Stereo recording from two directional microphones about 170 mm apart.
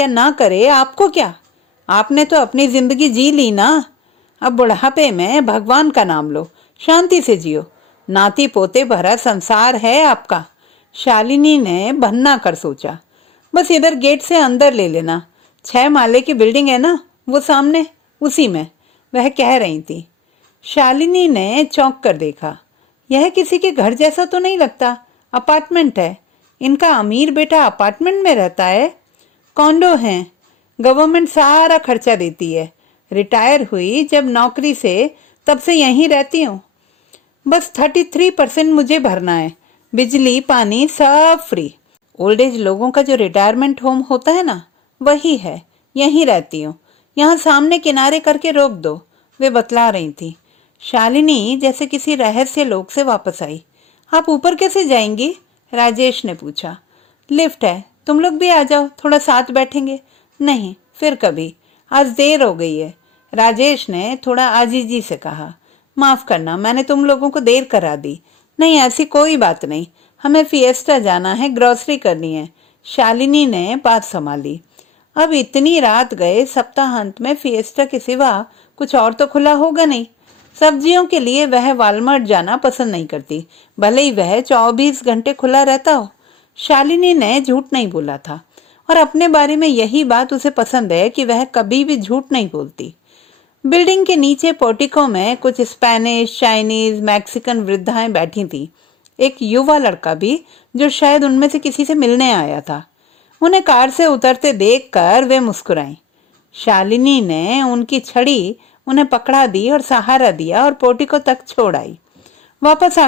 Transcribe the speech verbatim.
ना करे आपको क्या, आपने तो अपनी जिंदगी जी ली ना। अब बुढ़ापे में भगवान का नाम लो, शांति से जियो। नाती पोते भरा संसार है आपका। शालिनी ने भन्ना कर सोचा। बस इधर गेट से अंदर ले लेना, छह माले की बिल्डिंग है ना वो सामने, उसी में, वह कह रही थी। शालिनी ने चौंक कर देखा। यह किसी के घर जैसा तो नहीं लगता, अपार्टमेंट है। इनका अमीर बेटा अपार्टमेंट में रहता है। कॉन्डो हैं, गवर्नमेंट सारा खर्चा देती है। रिटायर हुई जब नौकरी से तब से यहीं रहती हूँ। बस थर्टी थ्री परसेंट मुझे भरना है, बिजली पानी सब फ्री। ओल्ड एज लोगों का जो रिटायरमेंट होम होता है ना, वही है, यहीं रहती हूँ। यहाँ सामने किनारे करके रोक दो, वे बतला रही थी। शालिनी जैसे किसी रहस्य लोक से वापस आई। आप ऊपर कैसे जाएंगी? राजेश ने पूछा। लिफ्ट है, तुम लोग भी आ जाओ, थोड़ा साथ बैठेंगे। नहीं, फिर कभी, आज देर हो गई है, राजेश ने थोड़ा आजीजी से कहा। माफ करना, मैंने तुम लोगों को देर करा दी। नहीं, ऐसी कोई बात नहीं, हमें फिएस्टा जाना है, ग्रोसरी करनी है। शालिनी ने बात संभाली। अब इतनी रात गए, सप्ताहांत में फिएस्टा के सिवा कुछ और तो खुला होगा नहीं। सब्जियों के लिए वह वालमार्ट जाना पसंद नहीं करती, भले ही वह चौबीस घंटे खुला रहता हो। शालिनी ने झूठ नहीं बोला था, और अपने बारे में यही बात उसे पसंद है कि वह कभी भी झूठ नहीं बोलती। बिल्डिंग के नीचे पोर्टिको में कुछ स्पेनिश, चाइनीज, मैक्सिकन वृद्धाएं बैठी थी। एक युवा लड़का भी, जो शायद उनमें से किसी से मिलने आया था। उन्हें कार से उतरते देखकर वे मुस्कुराईं। शालिनी ने उनकी छड़ी उन्हें पकड़ा दी और सहारा दिया और पोर्टिको तक छोड़ आई। वापस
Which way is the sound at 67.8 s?
45° left (ahead or behind).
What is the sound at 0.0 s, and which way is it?
A woman's voice, 40° left (ahead or behind).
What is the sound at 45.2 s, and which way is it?
A woman's voice, 35° left (ahead or behind).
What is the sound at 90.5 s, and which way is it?
A woman's voice, 35° left (ahead or behind).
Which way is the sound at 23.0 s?
45° left (ahead or behind).